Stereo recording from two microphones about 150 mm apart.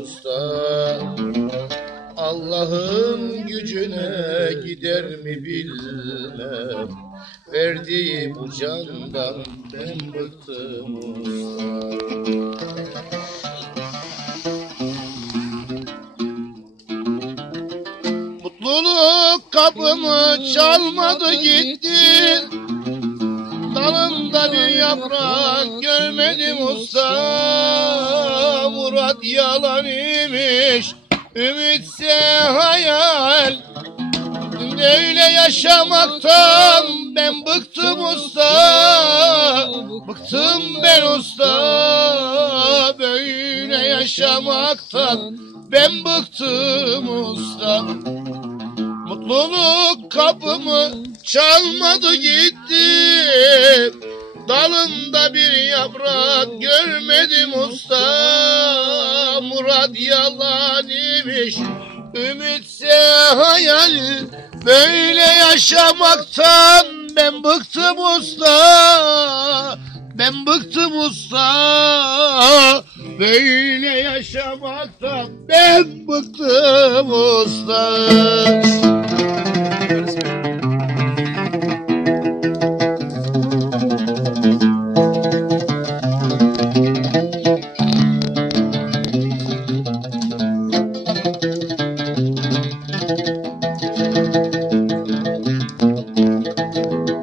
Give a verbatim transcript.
Allah'ın gücüne gider mi bilmem, verdiği bu candan ben bıktım usta. Mutluluk kapımı çalmadı gitti, dalında bir yaprak görmedim usta. Murat yalan imiş, ümitse hayal, öyle yaşamaktan ben bıktım usta. Bıktım ben usta, böyle yaşamaktan ben bıktım usta. Mutluluk kapımı çalmadı gitti, dalında bir yaprak görmedim usta. Murat yalan imiş, ümitse hayal, böyle yaşamaktan ben bıktım usta. Ben bıktım usta, böyle yaşamaktan ben bıktım usta.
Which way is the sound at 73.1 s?
90° right.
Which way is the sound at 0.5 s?
10° right (ahead or behind).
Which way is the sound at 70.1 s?
30° right (ahead or behind).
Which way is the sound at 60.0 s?
30° right (ahead or behind).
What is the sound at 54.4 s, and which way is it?
Speech, 30° right (ahead or behind).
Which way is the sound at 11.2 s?
25° right (ahead or behind).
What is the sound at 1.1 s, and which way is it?
Music, 25° right (ahead or behind).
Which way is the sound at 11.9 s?
60° right (ahead or behind).